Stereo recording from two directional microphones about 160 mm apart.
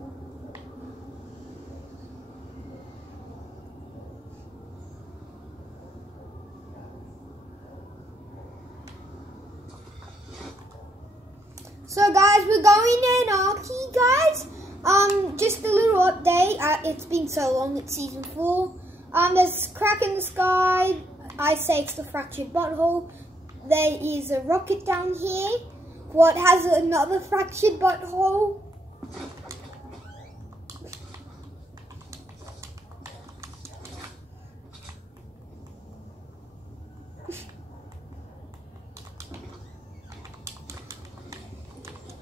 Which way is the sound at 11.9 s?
20° right (ahead or behind).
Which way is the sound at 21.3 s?
15° right (ahead or behind).